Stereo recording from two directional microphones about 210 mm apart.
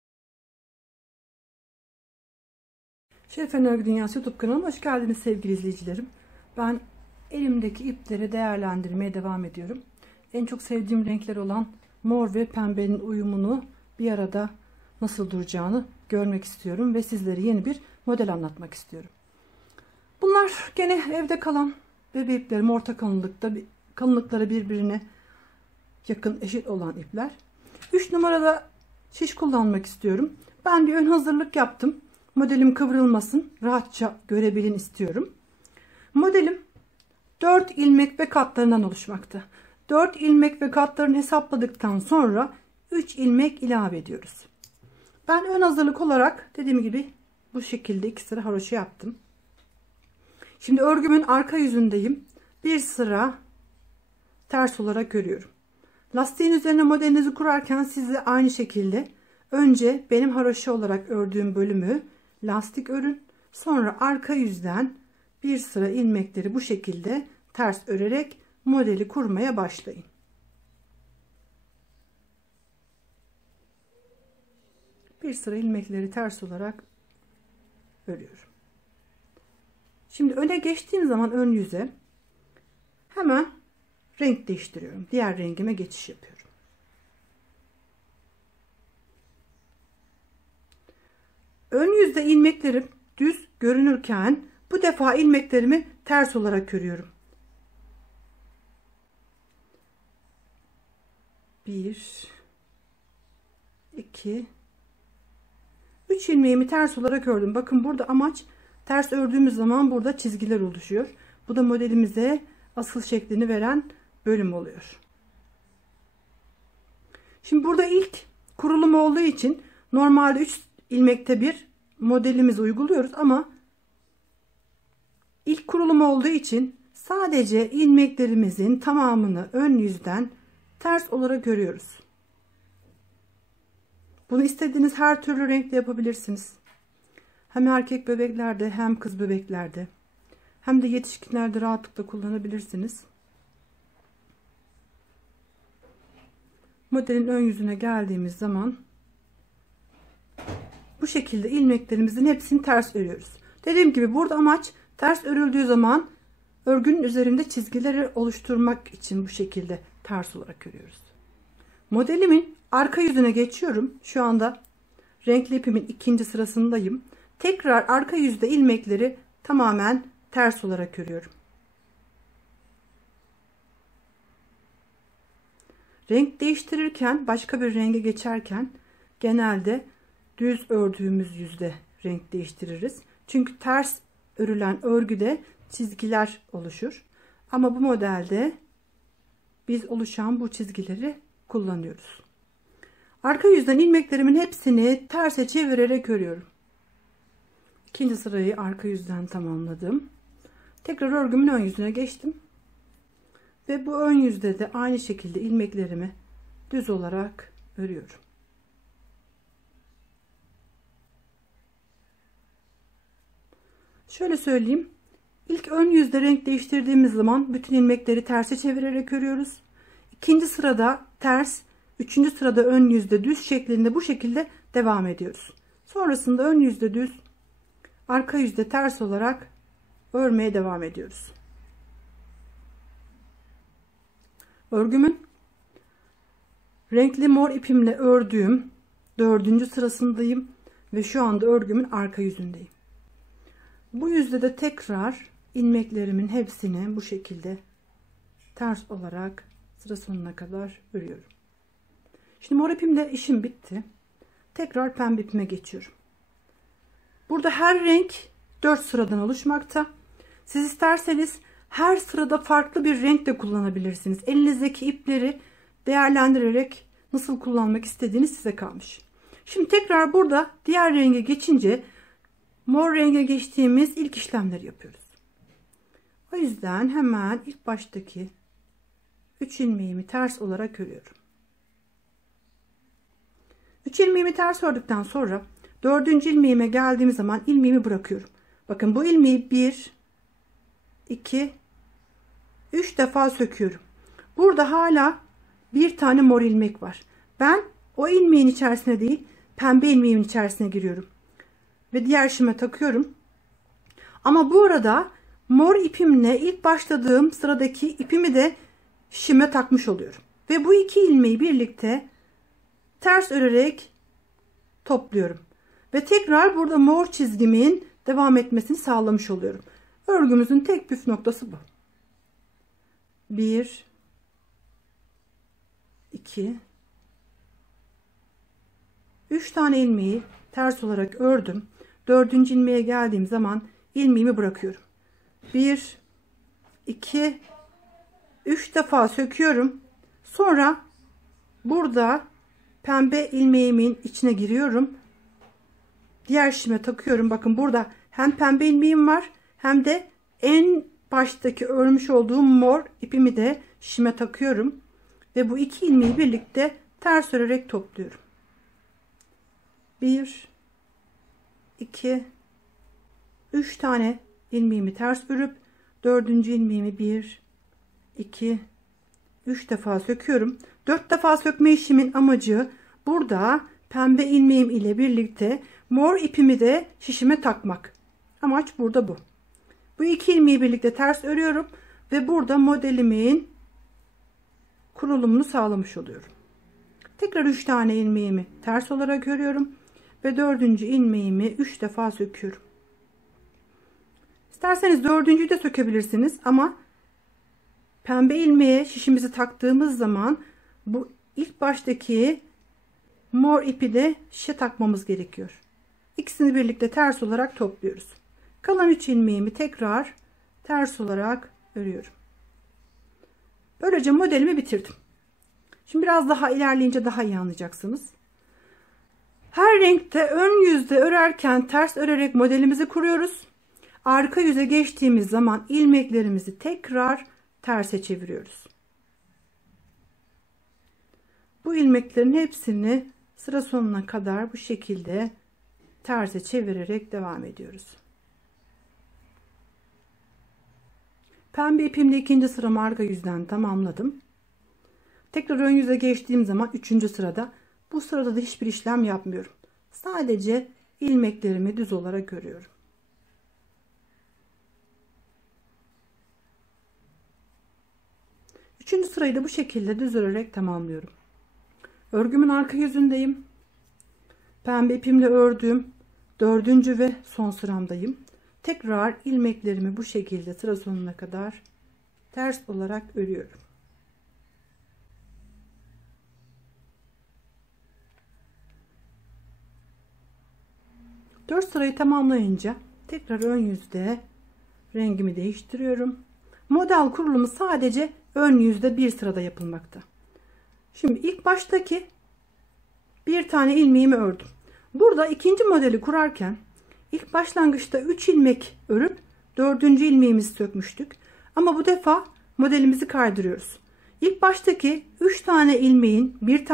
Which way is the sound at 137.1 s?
15° right (ahead or behind).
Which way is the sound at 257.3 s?
10° right (ahead or behind).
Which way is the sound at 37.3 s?
15° right (ahead or behind).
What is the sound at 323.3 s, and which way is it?
Speech, 15° right (ahead or behind).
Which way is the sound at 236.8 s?
10° right (ahead or behind).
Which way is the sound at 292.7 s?
15° right (ahead or behind).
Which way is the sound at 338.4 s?
10° right (ahead or behind).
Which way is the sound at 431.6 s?
10° right (ahead or behind).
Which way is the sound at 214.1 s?
15° right (ahead or behind).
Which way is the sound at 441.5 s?
10° right (ahead or behind).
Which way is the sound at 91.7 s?
10° right (ahead or behind).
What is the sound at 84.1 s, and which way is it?
Speech, 15° right (ahead or behind).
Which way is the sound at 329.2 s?
15° right (ahead or behind).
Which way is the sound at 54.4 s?
15° right (ahead or behind).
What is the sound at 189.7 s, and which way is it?
Speech, 10° right (ahead or behind).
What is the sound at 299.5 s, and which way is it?
A woman's voice, 10° right (ahead or behind).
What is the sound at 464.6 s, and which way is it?
Speech, 15° right (ahead or behind).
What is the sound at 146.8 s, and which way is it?
A woman's voice, 15° right (ahead or behind).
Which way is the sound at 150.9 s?
15° right (ahead or behind).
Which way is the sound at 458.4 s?
15° right (ahead or behind).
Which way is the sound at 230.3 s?
15° right (ahead or behind).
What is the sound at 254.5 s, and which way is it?
A woman's voice, 10° right (ahead or behind).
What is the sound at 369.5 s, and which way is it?
A woman's voice, 10° right (ahead or behind).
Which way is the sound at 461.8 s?
15° right (ahead or behind).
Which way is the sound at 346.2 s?
15° right (ahead or behind).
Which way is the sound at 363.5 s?
15° right (ahead or behind).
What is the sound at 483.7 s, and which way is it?
A woman's voice, 15° right (ahead or behind).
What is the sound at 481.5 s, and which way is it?
Speech, 15° right (ahead or behind).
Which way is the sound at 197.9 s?
10° right (ahead or behind).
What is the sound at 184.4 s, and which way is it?
Speech, 10° right (ahead or behind).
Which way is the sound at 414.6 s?
10° right (ahead or behind).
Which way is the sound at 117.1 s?
10° right (ahead or behind).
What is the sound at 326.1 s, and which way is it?
Speech, 15° right (ahead or behind).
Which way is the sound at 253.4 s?
15° right (ahead or behind).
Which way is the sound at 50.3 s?
10° right (ahead or behind).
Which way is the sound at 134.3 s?
15° right (ahead or behind).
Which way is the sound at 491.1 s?
15° right (ahead or behind).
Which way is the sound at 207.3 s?
15° right (ahead or behind).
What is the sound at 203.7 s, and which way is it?
Speech, 15° right (ahead or behind).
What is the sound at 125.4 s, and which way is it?
A woman's voice, 10° right (ahead or behind).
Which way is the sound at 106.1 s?
15° right (ahead or behind).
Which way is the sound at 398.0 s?
10° right (ahead or behind).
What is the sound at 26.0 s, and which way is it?
A woman's voice, 15° right (ahead or behind).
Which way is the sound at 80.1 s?
10° right (ahead or behind).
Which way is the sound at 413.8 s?
10° right (ahead or behind).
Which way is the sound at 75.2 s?
10° right (ahead or behind).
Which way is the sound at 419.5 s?
10° right (ahead or behind).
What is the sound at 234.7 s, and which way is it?
Speech, 15° right (ahead or behind).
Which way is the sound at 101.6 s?
10° right (ahead or behind).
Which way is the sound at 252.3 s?
10° right (ahead or behind).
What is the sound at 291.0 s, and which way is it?
Speech, 10° right (ahead or behind).